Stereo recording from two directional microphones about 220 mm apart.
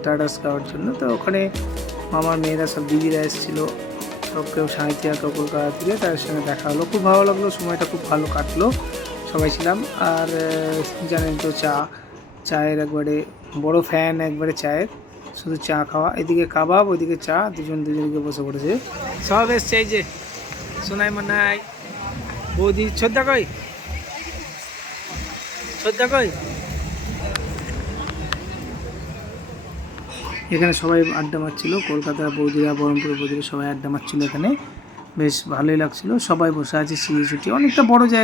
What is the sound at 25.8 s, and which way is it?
Speech, 5° right (ahead or behind).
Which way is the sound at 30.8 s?
20° left (ahead or behind).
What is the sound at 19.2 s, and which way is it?
Speech, 10° right (ahead or behind).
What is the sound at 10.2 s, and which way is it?
Speech, centre (ahead or behind).